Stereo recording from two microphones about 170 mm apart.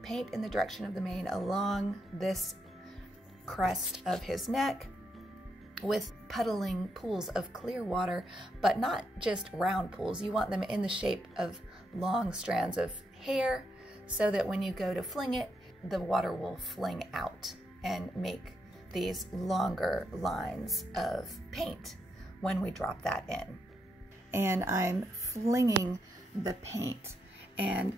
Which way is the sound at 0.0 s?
Centre (ahead or behind).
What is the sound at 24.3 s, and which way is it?
Speech, 15° right (ahead or behind).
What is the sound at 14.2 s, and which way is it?
A woman's voice, 5° right (ahead or behind).